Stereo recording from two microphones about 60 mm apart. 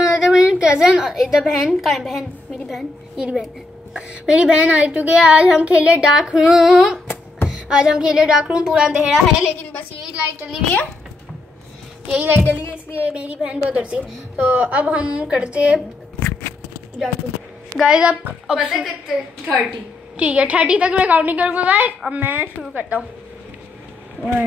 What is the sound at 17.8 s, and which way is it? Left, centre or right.
A woman's voice, centre.